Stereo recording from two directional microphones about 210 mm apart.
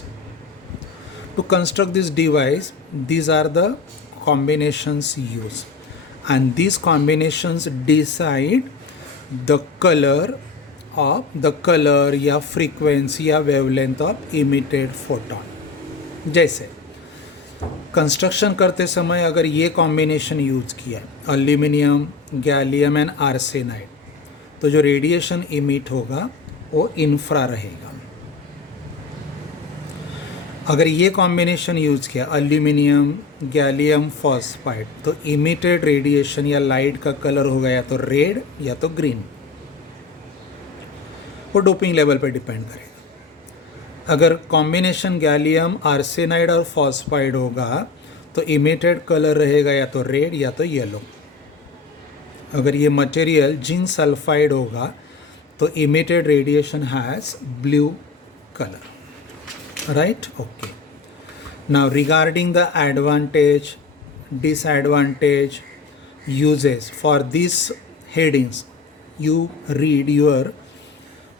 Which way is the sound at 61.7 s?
55° left (ahead or behind).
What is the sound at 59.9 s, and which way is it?
A man's voice, 55° left (ahead or behind).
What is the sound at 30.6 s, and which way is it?
Speech, 60° left (ahead or behind).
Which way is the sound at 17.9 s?
55° left (ahead or behind).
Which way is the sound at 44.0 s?
60° left (ahead or behind).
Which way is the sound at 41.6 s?
55° left (ahead or behind).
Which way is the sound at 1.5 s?
55° left (ahead or behind).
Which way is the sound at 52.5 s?
55° left (ahead or behind).